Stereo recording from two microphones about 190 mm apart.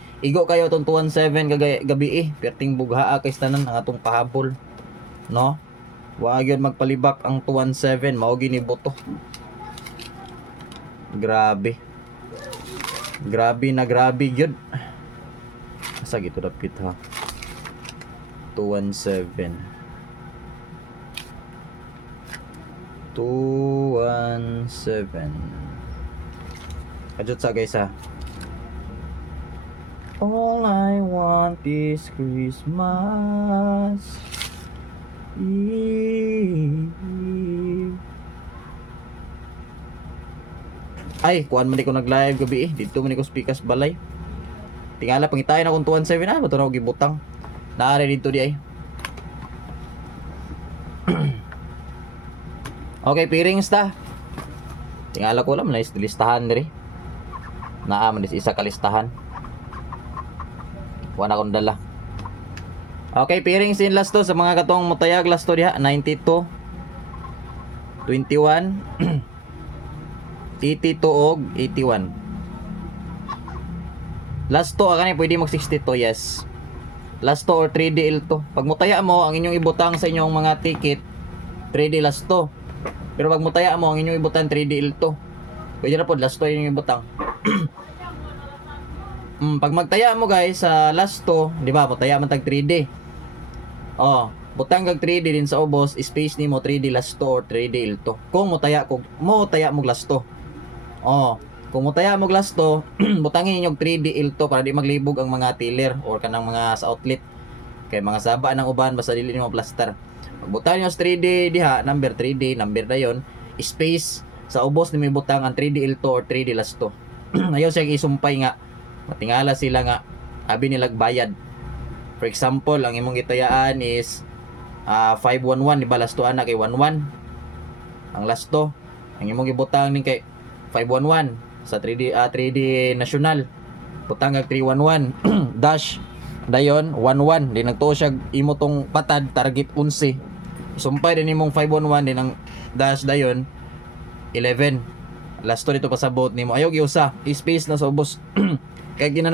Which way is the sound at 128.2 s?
40° right (ahead or behind).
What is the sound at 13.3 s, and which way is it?
Speech, 45° right (ahead or behind).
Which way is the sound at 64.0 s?
40° right (ahead or behind).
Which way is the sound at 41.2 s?
45° right (ahead or behind).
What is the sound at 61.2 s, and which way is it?
Speech, 25° right (ahead or behind).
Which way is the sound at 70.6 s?
45° right (ahead or behind).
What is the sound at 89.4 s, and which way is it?
Speech, 35° right (ahead or behind).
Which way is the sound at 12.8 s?
30° right (ahead or behind).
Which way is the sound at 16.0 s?
45° right (ahead or behind).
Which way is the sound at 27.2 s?
45° right (ahead or behind).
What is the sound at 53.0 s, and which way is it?
Speech, 35° right (ahead or behind).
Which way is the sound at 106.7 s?
40° right (ahead or behind).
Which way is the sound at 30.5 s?
40° right (ahead or behind).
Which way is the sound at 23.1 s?
45° right (ahead or behind).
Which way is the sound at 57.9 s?
25° right (ahead or behind).